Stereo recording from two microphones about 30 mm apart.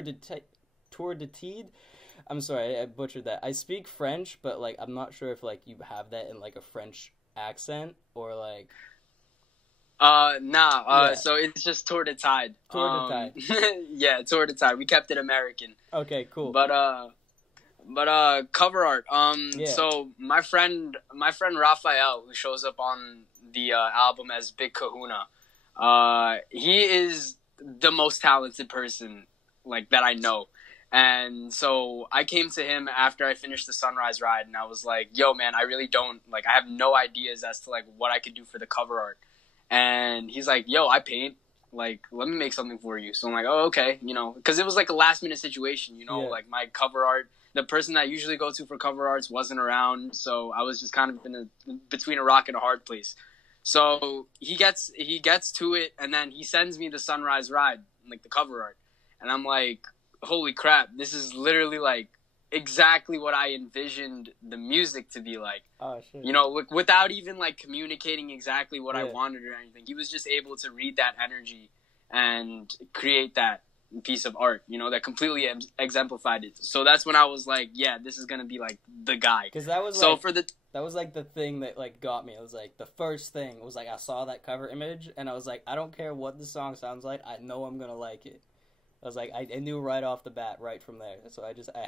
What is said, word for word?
Tour de Tide. I'm sorry, I butchered that. I speak French, but like I'm not sure if like you have that in like a French accent or like. Uh nah. Uh, yeah. So it's just Tour de Tide. Tour um, de Tide. Yeah, Tour de Tide. We kept it American. Okay, cool. But uh, but uh, cover art. Um, yeah. So my friend, my friend Raphael, who shows up on the uh, album as Big Kahuna, uh, he is the most talented person like that I know. And so I came to him after I finished the Sunrise ride, and I was like, yo, man, I really don't, like, I have no ideas as to, like, what I could do for the cover art. And he's like, yo, I paint. Like, let me make something for you. So I'm like, oh, okay, you know, because it was, like, a last-minute situation, you know, yeah. Like, my cover art, the person that I usually go to for cover arts wasn't around, so I was just kind of in a, between a rock and a hard place. So he gets, he gets to it, and then he sends me the Sunrise ride, like, the cover art. And I'm like, holy crap, this is literally like exactly what I envisioned the music to be like. Oh, shit. You know, like, without even like communicating exactly what yeah. I wanted or anything. He was just able to read that energy and create that piece of art, you know, that completely em- exemplified it. So that's when I was like, yeah, this is going to be like the guy. Because that was so like, for the that was like the thing that like got me. It was like the first thing was like I saw that cover image and I was like, I don't care what the song sounds like. I know I'm going to like it. I was like, I, I knew right off the bat, right from there. So I just, I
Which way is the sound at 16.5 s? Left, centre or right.
Left.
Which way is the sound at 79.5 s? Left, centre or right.
Left.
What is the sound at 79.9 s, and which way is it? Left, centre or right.
Speech, left.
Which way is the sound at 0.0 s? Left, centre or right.
Left.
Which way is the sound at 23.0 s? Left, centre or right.
Left.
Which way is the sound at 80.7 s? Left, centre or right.
Left.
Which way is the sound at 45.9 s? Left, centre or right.
Left.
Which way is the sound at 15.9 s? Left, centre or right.
Left.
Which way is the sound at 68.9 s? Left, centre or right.
Left.